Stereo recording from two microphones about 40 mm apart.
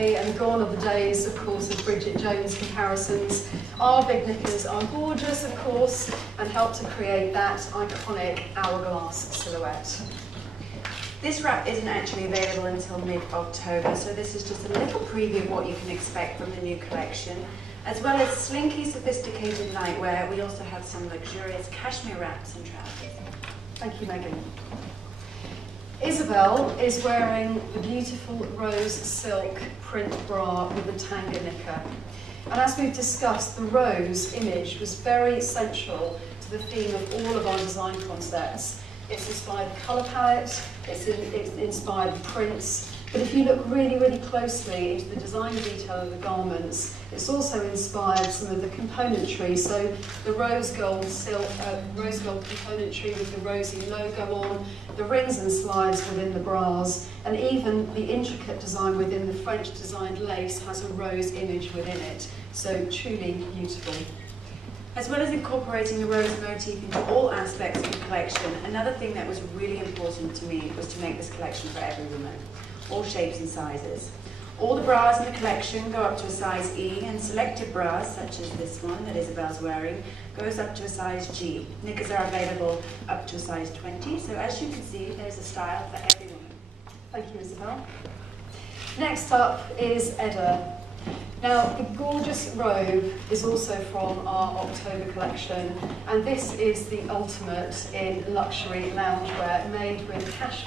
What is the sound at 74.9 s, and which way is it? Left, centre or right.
A woman's voice, centre.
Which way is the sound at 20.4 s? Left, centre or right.
Centre.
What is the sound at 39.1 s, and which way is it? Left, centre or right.
A woman's voice, centre.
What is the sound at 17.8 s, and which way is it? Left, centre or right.
A woman's voice, centre.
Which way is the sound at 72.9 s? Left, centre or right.
Centre.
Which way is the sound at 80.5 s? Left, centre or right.
Centre.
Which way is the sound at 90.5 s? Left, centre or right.
Centre.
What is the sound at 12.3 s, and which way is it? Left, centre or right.
A woman's voice, centre.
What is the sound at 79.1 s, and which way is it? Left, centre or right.
A woman's voice, centre.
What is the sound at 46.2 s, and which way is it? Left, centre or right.
A woman's voice, centre.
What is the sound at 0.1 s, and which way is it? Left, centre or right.
A woman's voice, centre.